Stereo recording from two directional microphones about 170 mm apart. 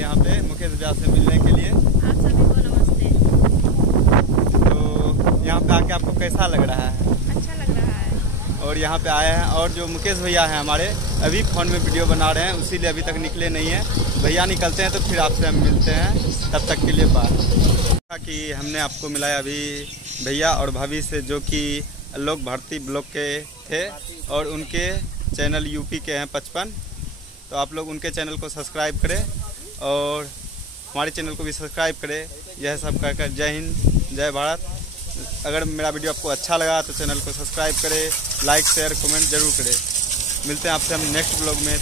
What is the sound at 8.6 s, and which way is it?
Speech, 10° right (ahead or behind).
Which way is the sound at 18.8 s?
Centre (ahead or behind).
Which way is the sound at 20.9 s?
Centre (ahead or behind).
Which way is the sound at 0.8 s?
10° right (ahead or behind).